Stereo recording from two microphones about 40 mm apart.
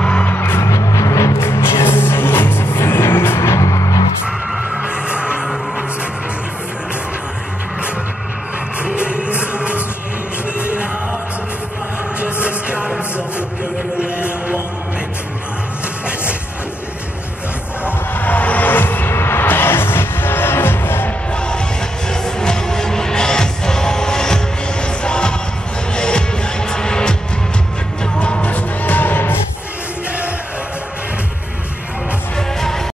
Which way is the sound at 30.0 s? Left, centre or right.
Right.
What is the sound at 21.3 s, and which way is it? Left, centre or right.
Music, left.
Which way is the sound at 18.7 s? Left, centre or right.
Left.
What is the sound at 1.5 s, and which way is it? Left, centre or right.
Music, left.